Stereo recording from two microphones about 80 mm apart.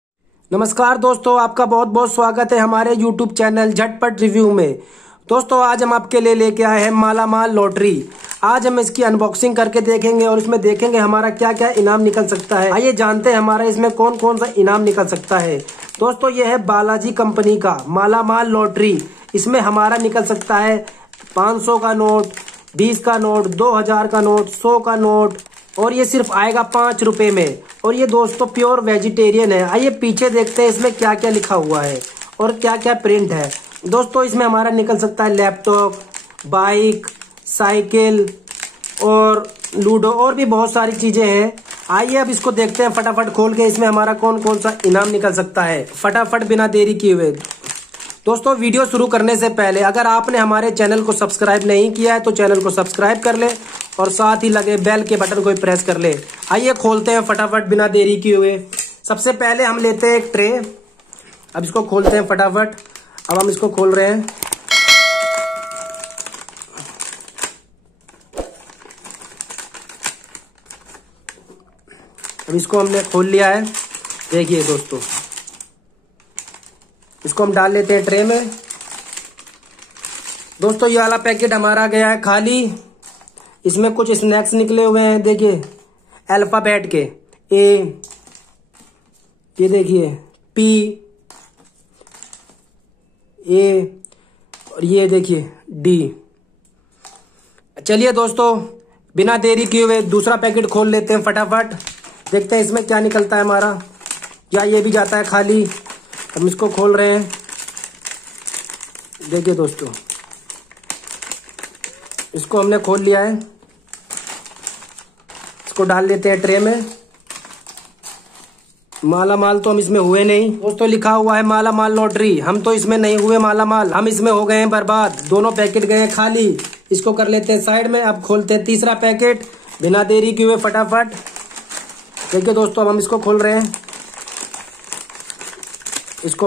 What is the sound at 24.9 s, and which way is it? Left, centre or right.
Speech, right.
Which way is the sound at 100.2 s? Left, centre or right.
Left.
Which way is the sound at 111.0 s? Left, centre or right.
Centre.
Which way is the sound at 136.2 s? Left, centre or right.
Left.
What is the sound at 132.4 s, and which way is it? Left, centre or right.
Speech, left.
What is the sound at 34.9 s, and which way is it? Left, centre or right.
Speech, right.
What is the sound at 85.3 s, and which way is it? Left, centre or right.
Speech, left.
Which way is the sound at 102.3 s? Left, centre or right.
Left.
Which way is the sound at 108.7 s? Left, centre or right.
Centre.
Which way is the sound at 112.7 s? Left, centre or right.
Left.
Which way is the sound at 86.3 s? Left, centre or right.
Left.